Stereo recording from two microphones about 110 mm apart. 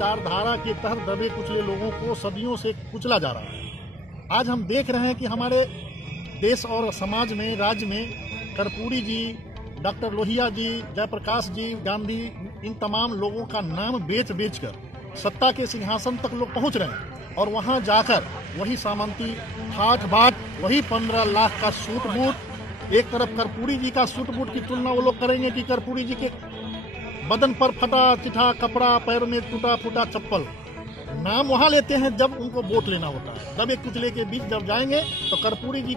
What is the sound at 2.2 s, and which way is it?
Speech, 90° left.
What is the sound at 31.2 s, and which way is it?
A man's voice, 90° left.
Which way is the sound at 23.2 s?
90° left.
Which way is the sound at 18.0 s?
90° left.